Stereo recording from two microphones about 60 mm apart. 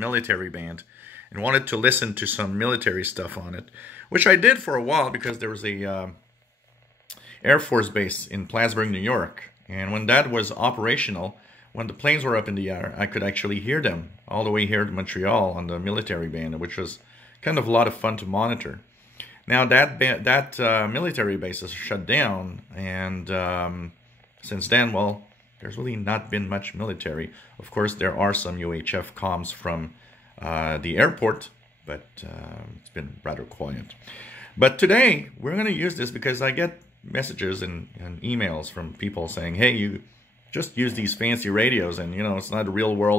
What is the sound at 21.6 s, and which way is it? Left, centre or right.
Speech, left.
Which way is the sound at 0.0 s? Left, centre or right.
Right.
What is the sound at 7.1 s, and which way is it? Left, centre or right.
Speech, centre.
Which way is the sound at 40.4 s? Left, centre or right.
Left.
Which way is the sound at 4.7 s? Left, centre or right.
Centre.